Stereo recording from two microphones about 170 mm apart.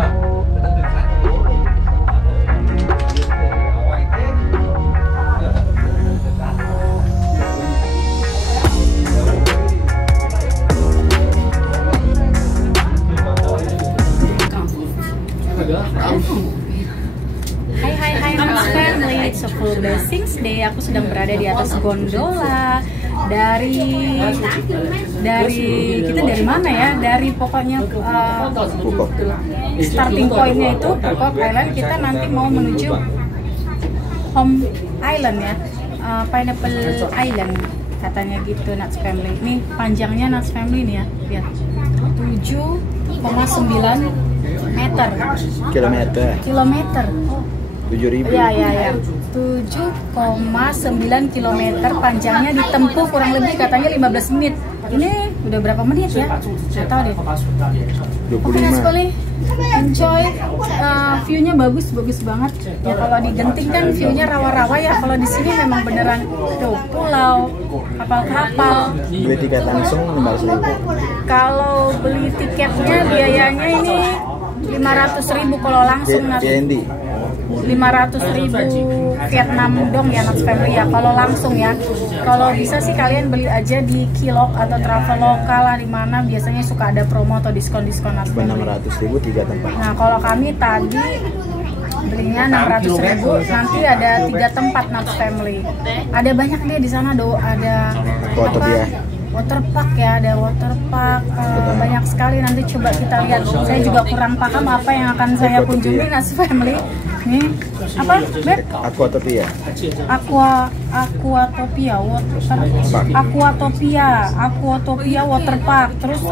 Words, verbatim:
Hai hai hai Namaste Family, it's a full blessings day. Aku sedang berada di atas gondola dari dari kita dari mana ya? Dari pokoknya uh, starting pointnya itu Phuket Island. Kita nanti mau menuju Home Island ya, uh, Pineapple Island katanya gitu. Nats Family. Ini panjangnya Nats Family nih ya, lihat tujuh koma sembilan meter. Kilometer. Kilometer. Oh. tujuh ribu. Ya ya ya. tujuh koma sembilan kilometer panjangnya, ditempuh kurang lebih katanya lima belas menit. Ini udah berapa menit ya? Nggak tahu deh. dua puluh lima. Oke, enjoy. Uh, view-nya bagus, bagus banget. Ya kalau di Genting kan view-nya rawa-rawa ya. Kalau di sini memang beneran tuh pulau, kapal-kapal. Beli tiket langsung lima ratus ribu. Kalau beli tiketnya biayanya ini lima ratus ribu kalau langsung nanti. lima ratus ribu Vietnam dong ya Nats Family ya kalau langsung ya. Kalau bisa sih kalian beli aja di Kilok atau Traveloka lah, di mana biasanya suka ada promo atau diskon-diskon Nats Family. enam ratus ribu tiga tempat. Nah, kalau kami tadi belinya enam ratus ribu, nanti ada tiga tempat Nats Family. Ada banyak deh di sana do, ada apa? Waterpark ya, ada waterpark, uh, banyak sekali. Nanti coba kita lihat. Saya juga kurang paham apa yang akan saya kunjungi Nats Family. Nih, apa? Beb? Aquatopia. Aqua, Aquatopia, water, Aquatopia, Aquatopia waterpark. Terus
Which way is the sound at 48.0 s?
5° left (ahead or behind).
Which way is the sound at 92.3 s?
15° left (ahead or behind).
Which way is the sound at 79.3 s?
15° left (ahead or behind).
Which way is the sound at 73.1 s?
10° left (ahead or behind).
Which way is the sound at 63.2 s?
20° left (ahead or behind).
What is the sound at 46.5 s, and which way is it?
A woman's voice, 20° left (ahead or behind).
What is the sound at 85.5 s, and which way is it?
Speech, 15° left (ahead or behind).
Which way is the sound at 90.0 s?
15° left (ahead or behind).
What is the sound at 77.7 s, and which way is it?
Speech, 10° left (ahead or behind).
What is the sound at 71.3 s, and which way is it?
Speech, 15° left (ahead or behind).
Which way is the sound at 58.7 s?
25° left (ahead or behind).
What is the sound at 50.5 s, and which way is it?
A woman's voice, 20° left (ahead or behind).